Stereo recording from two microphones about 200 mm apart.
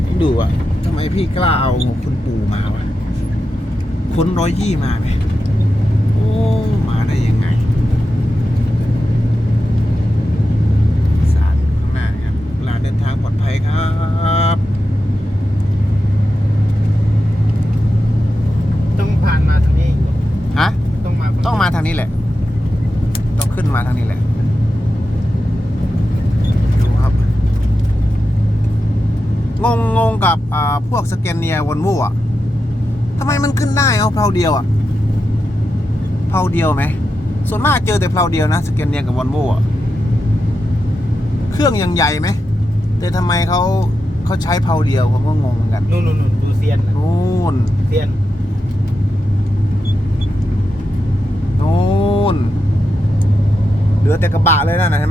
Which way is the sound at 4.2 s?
35° left (ahead or behind).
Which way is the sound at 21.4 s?
Centre (ahead or behind).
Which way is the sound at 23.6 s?
10° left (ahead or behind).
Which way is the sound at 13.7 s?
30° left (ahead or behind).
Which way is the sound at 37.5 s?
10° left (ahead or behind).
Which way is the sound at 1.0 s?
30° left (ahead or behind).